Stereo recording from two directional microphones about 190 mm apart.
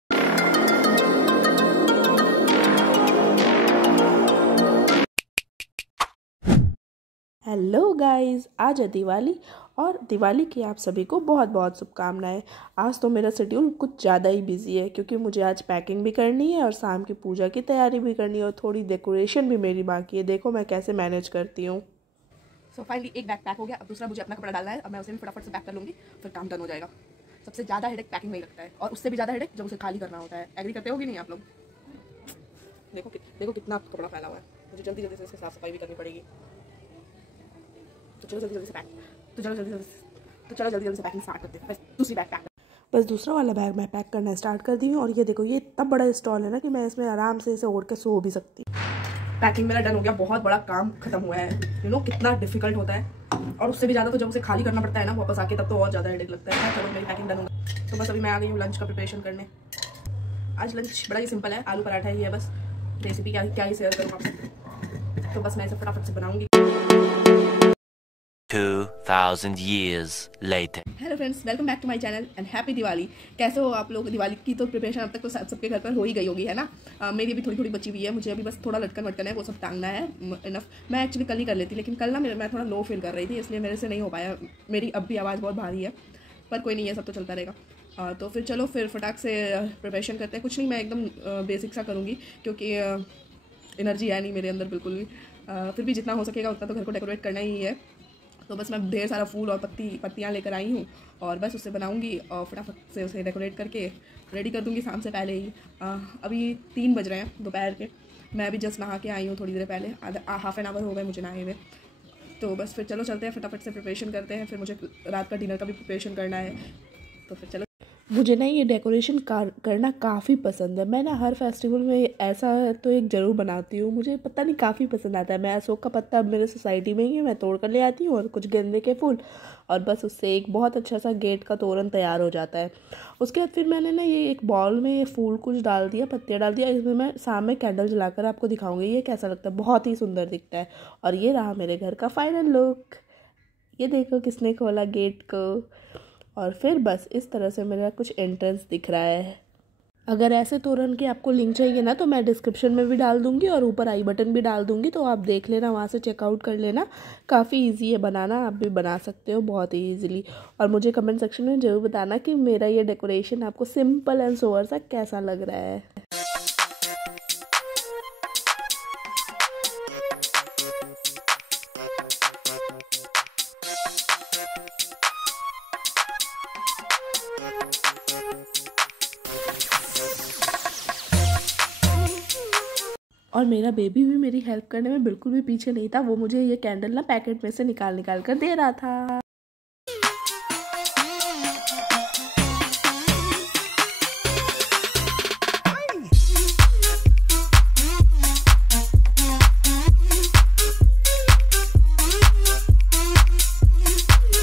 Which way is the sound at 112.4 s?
5° left (ahead or behind).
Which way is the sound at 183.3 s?
30° right (ahead or behind).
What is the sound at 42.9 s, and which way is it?
A woman's voice, 30° right (ahead or behind).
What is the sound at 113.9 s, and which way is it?
Speech, 5° left (ahead or behind).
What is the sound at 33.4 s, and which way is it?
Speech, 20° left (ahead or behind).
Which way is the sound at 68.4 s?
Centre (ahead or behind).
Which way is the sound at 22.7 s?
Centre (ahead or behind).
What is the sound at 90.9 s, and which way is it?
Speech, 5° left (ahead or behind).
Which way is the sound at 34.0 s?
55° left (ahead or behind).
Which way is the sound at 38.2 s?
10° left (ahead or behind).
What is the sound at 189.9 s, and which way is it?
Music, centre (ahead or behind).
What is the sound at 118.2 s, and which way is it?
A woman's voice, 20° right (ahead or behind).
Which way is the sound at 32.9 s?
35° left (ahead or behind).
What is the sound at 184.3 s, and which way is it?
A woman's voice, 20° right (ahead or behind).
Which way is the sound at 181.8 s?
Centre (ahead or behind).